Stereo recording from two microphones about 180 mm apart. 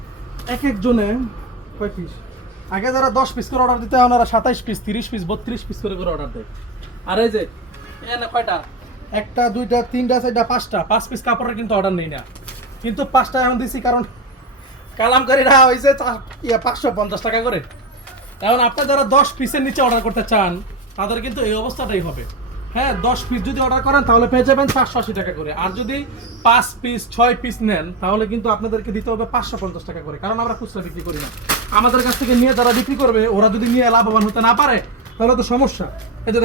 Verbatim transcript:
এক একজনে কয় পিস? আগে যারা দশ পিস করে অর্ডার দিতে হয় ওনারা সাতাইশ পিস, তিরিশ পিস, বত্রিশ পিস করে করে অর্ডার দেয়। আর এই যে এখানে কয়টা? একটা, দুইটা, তিনটা, চারটা, পাঁচটা, পাঁচ পিস কাপড়ের কিন্তু অর্ডার নেই না, কিন্তু পাঁচটা এখন দিচ্ছি কারণ কালামকারীরা হয়েছে পাঁচশো পঞ্চাশ টাকা করে। এখন আপনার যারা দশ পিসের নিচে অর্ডার করতে চান তাদের কিন্তু এই অবস্থাটাই হবে। হ্যাঁ, দশ পিস যদি অর্ডার করেন তাহলে পেয়ে যাবেন চারশো আশি টাকা করে, আর যদি পাঁচ পিস ছয় পিস নেন তাহলে কিন্তু আপনাদেরকে দিতে হবে পাঁচশো পঞ্চাশ টাকা করে, কারণ আমরা খুচরা বিক্রি করি না। আমাদের কাছ থেকে নিয়ে যারা বিক্রি করবে ওরা যদি নিয়ে লাভবান হতে না পারে তাহলে তো সমস্যা।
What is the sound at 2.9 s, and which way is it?
Speech, 20° left (ahead or behind).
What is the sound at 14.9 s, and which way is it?
A woman's voice, 25° left (ahead or behind).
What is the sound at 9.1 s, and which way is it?
A woman's voice, 45° left (ahead or behind).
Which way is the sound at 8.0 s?
20° right (ahead or behind).